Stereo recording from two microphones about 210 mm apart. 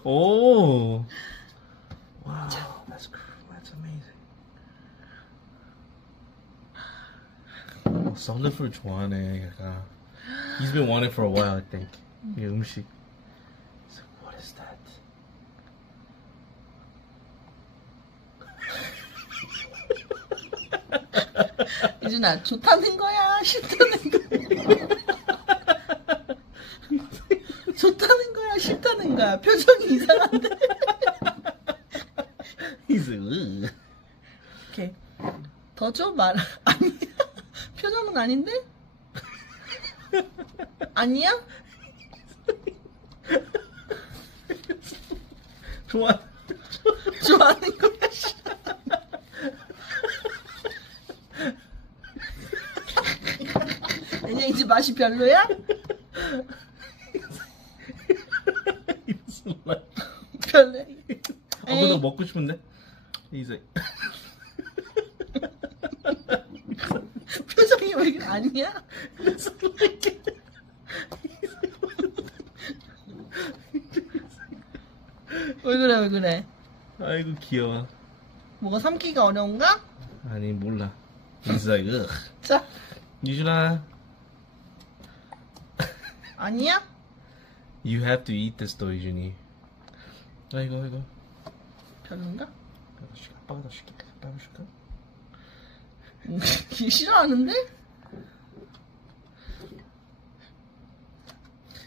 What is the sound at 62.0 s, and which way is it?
Speech, 60° left (ahead or behind).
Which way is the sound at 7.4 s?
60° right (ahead or behind).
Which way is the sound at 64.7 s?
60° left (ahead or behind).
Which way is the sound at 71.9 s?
60° right (ahead or behind).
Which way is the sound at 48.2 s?
60° left (ahead or behind).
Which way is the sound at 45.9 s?
65° left (ahead or behind).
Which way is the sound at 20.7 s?
65° left (ahead or behind).